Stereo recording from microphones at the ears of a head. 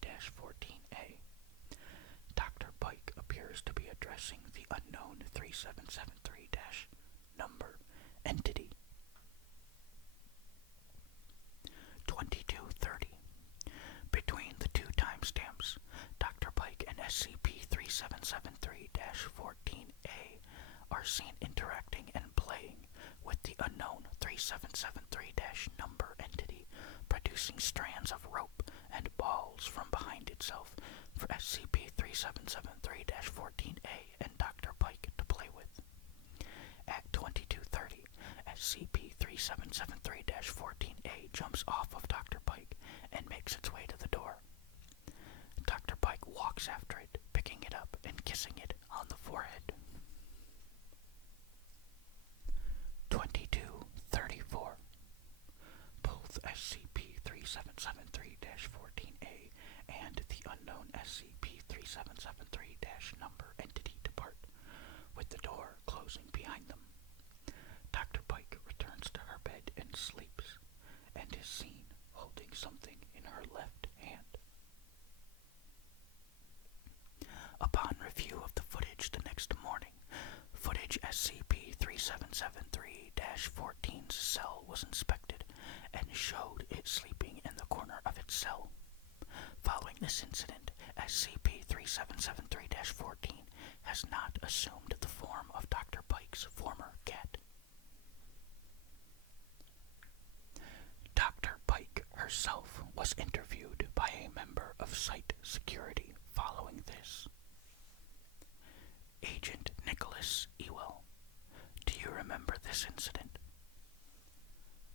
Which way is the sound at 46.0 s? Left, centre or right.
Left.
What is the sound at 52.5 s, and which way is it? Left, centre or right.
Whispering, right.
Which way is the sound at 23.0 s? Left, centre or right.
Left.